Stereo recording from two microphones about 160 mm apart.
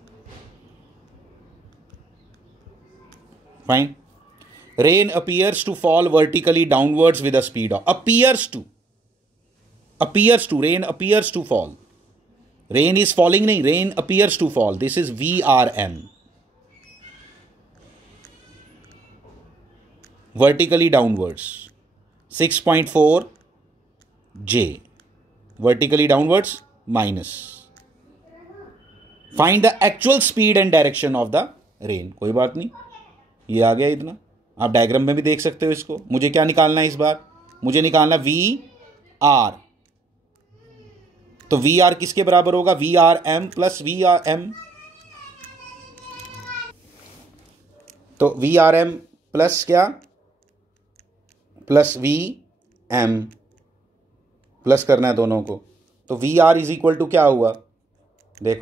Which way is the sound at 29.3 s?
15° right (ahead or behind).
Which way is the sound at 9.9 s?
10° right (ahead or behind).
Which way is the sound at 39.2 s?
20° right (ahead or behind).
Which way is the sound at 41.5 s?
20° right (ahead or behind).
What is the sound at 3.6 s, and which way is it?
A man's voice, 15° right (ahead or behind).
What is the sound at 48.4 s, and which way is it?
Speech, 15° right (ahead or behind).